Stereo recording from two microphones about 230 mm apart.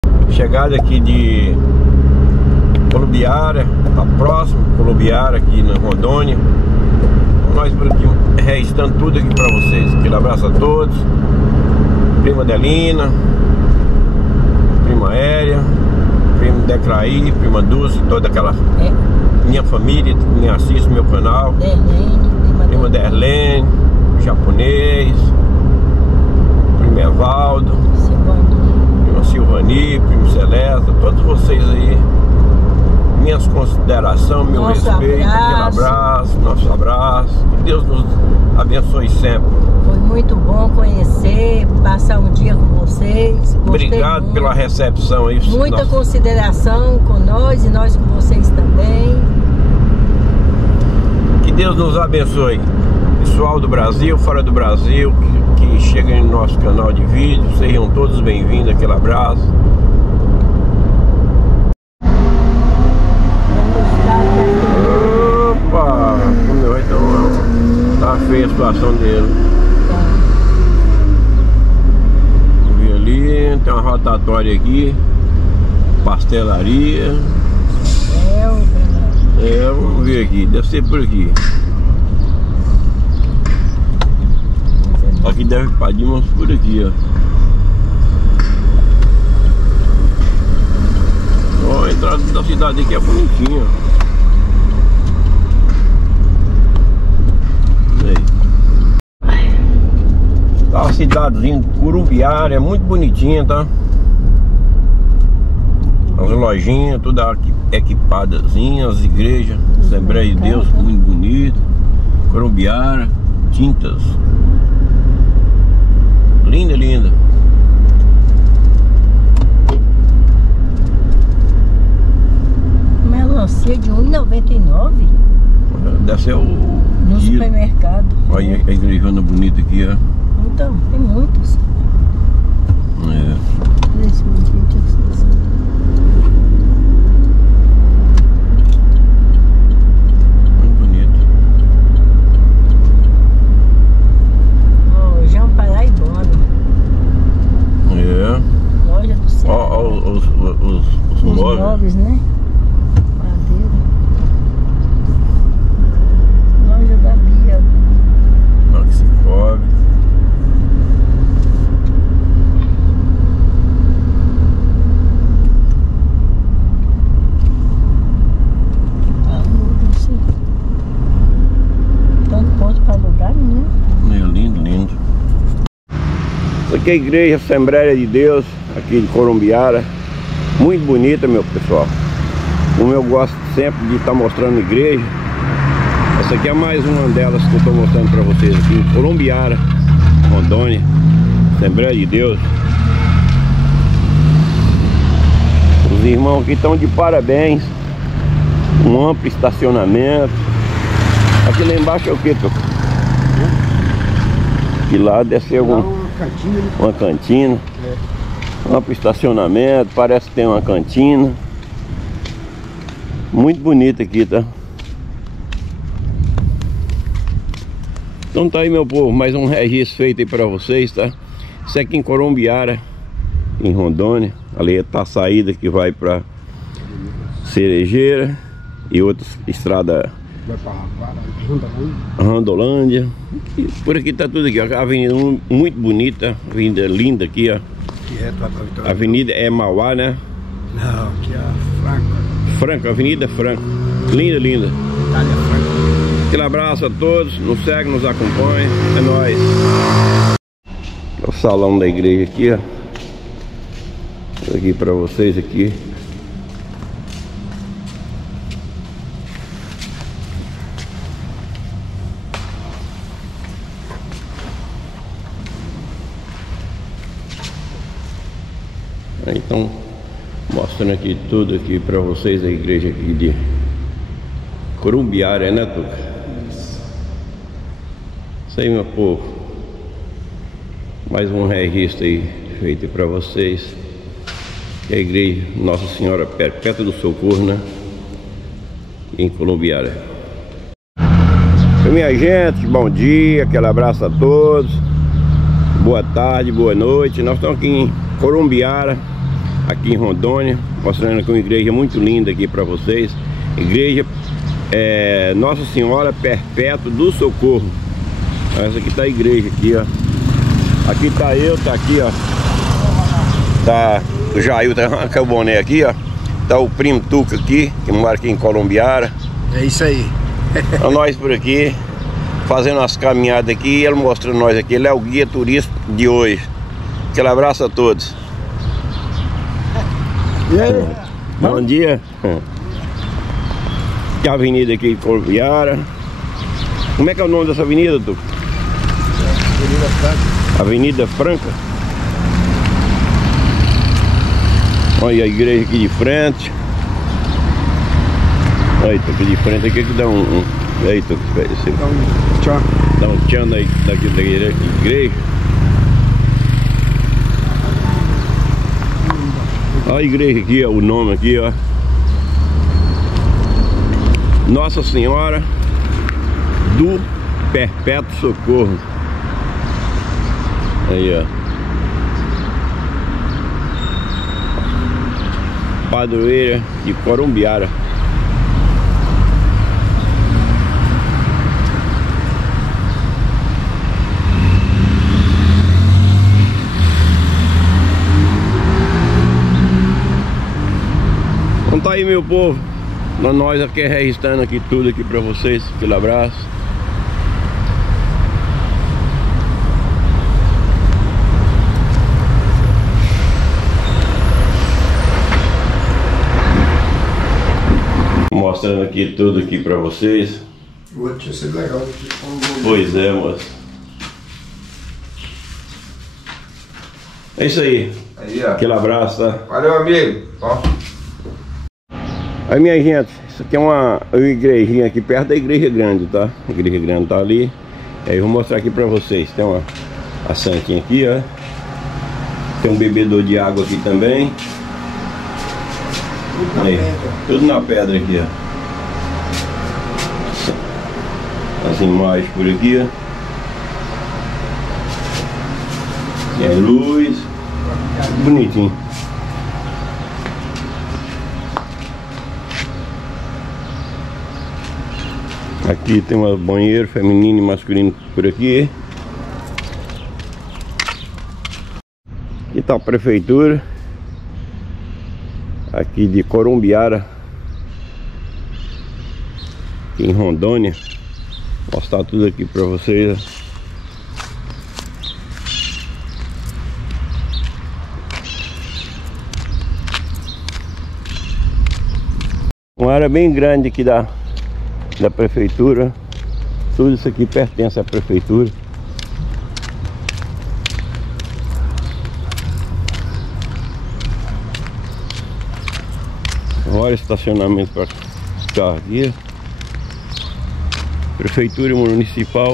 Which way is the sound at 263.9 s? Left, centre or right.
Centre.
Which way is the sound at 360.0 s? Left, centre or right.
Centre.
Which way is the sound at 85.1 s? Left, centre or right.
Centre.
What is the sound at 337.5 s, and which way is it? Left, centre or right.
Speech, centre.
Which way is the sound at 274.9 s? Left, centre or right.
Centre.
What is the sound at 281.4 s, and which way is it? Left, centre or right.
A man's voice, centre.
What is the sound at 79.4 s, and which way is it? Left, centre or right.
Speech, centre.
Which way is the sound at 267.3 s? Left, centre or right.
Centre.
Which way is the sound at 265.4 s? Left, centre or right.
Centre.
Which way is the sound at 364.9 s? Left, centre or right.
Centre.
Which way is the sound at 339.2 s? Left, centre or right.
Centre.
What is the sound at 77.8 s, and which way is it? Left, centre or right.
Vehicle, centre.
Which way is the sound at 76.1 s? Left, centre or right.
Centre.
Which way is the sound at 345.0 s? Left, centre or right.
Centre.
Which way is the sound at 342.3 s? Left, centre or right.
Centre.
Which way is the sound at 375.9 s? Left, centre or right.
Centre.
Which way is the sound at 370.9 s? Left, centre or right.
Centre.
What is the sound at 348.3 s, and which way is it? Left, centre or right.
Vehicle, centre.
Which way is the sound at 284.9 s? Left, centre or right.
Centre.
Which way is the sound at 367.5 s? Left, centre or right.
Centre.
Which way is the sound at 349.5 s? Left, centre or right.
Centre.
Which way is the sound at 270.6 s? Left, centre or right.
Centre.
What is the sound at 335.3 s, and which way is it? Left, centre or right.
Speech, centre.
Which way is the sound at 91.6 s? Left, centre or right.
Centre.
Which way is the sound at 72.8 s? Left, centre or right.
Centre.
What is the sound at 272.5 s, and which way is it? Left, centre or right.
A man's voice, centre.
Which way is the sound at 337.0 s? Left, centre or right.
Centre.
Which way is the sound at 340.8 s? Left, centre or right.
Centre.